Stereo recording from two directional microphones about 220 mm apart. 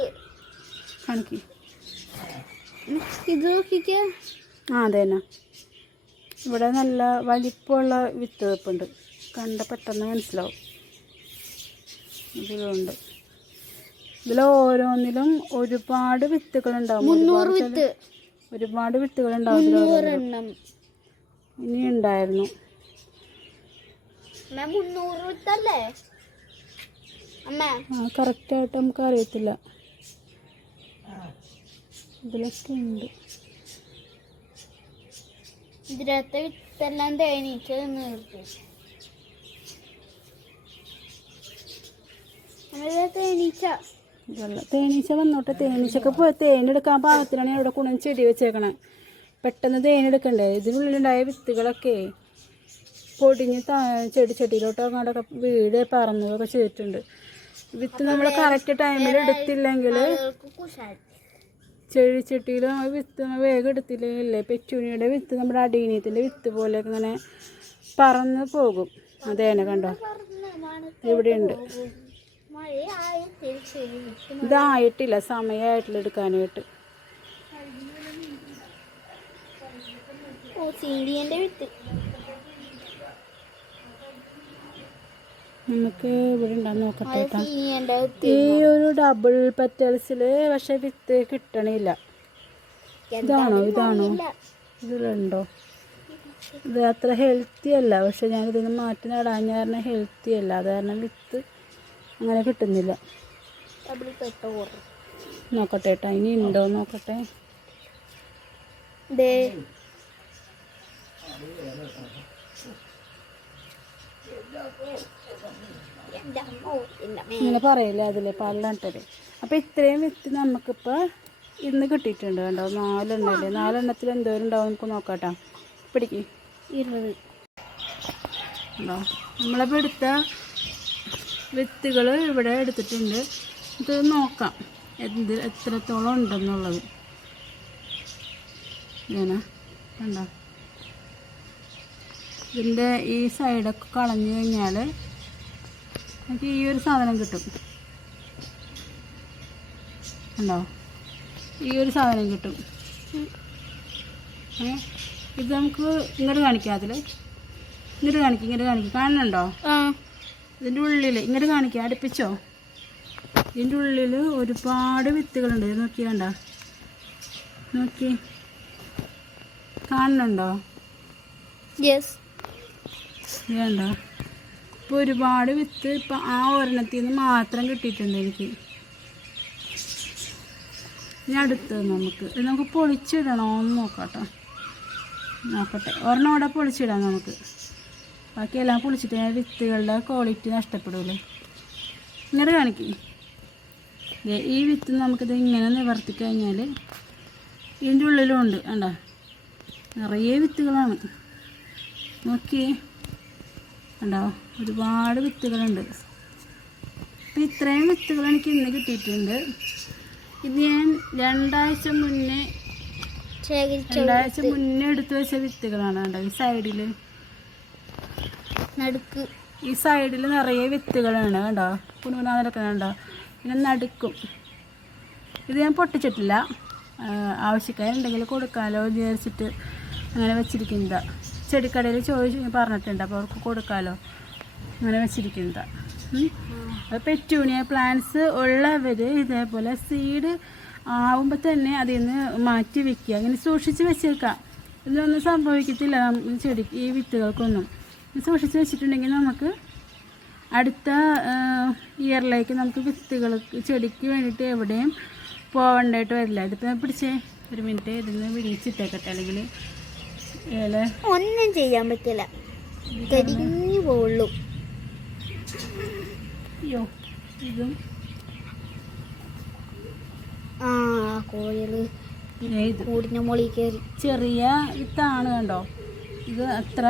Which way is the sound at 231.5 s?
Centre (ahead or behind).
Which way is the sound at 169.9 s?
Centre (ahead or behind).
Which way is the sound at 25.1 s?
15° left (ahead or behind).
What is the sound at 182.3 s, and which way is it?
Speech, centre (ahead or behind).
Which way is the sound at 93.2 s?
15° right (ahead or behind).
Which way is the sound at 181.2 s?
Centre (ahead or behind).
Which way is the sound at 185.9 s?
Centre (ahead or behind).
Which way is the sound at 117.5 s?
25° right (ahead or behind).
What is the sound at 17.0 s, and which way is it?
Speech, 15° right (ahead or behind).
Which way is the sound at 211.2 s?
15° left (ahead or behind).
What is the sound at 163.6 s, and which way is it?
Speech, 10° right (ahead or behind).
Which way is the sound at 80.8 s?
30° left (ahead or behind).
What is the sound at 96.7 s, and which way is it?
A woman's voice, 10° right (ahead or behind).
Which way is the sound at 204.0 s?
Centre (ahead or behind).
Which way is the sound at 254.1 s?
5° right (ahead or behind).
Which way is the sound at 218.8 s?
15° right (ahead or behind).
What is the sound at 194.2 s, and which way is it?
Speech, centre (ahead or behind).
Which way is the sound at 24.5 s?
Centre (ahead or behind).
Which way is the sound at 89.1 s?
25° right (ahead or behind).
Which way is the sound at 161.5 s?
Centre (ahead or behind).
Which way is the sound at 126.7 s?
70° right (ahead or behind).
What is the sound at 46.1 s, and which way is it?
A woman's voice, 15° right (ahead or behind).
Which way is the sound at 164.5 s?
Centre (ahead or behind).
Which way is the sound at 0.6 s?
Centre (ahead or behind).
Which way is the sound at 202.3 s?
Centre (ahead or behind).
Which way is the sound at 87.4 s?
15° left (ahead or behind).